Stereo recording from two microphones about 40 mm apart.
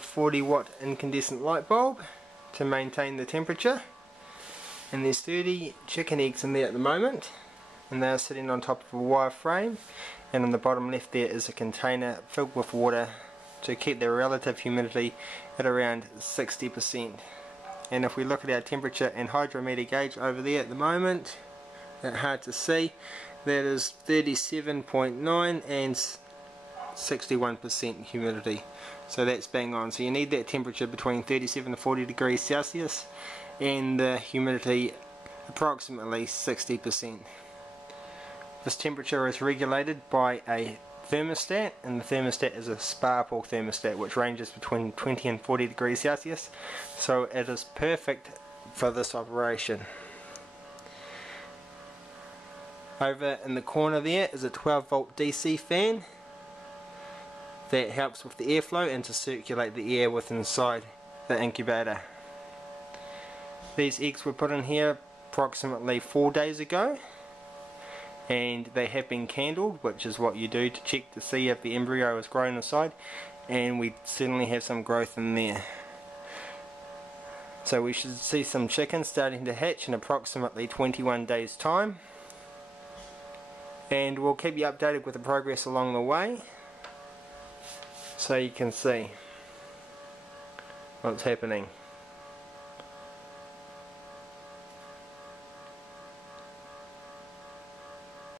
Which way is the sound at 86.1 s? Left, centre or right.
Right.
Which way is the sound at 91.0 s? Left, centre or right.
Centre.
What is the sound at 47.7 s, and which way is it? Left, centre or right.
Speech, centre.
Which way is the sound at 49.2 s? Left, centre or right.
Centre.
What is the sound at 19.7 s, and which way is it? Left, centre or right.
Speech, right.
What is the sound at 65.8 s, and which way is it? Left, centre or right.
Speech, right.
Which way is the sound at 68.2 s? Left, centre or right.
Right.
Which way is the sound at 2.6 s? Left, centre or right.
Centre.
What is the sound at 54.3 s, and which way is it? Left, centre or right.
Speech, centre.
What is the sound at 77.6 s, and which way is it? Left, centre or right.
Speech, right.